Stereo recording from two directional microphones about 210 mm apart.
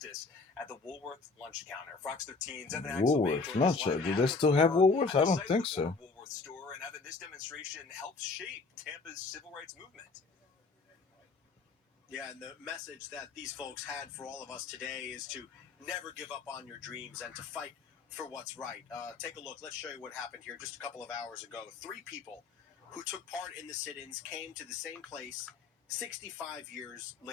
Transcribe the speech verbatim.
At the Woolworth lunch counter. Fox thirteen's Evan Axel. Woolworth lunch. Do they still have Woolworth? I don't think so. Woolworth store, and Evan, this demonstration helps shape Tampa's civil rights movement. Yeah, and the message that these folks had for all of us today is to never give up on your dreams and to fight for what's right. Uh, take a look. Let's show you what happened here just a couple of hours ago. Three people who took part in the sit-ins came to the same place sixty-five years later.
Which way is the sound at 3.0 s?
20° left (ahead or behind).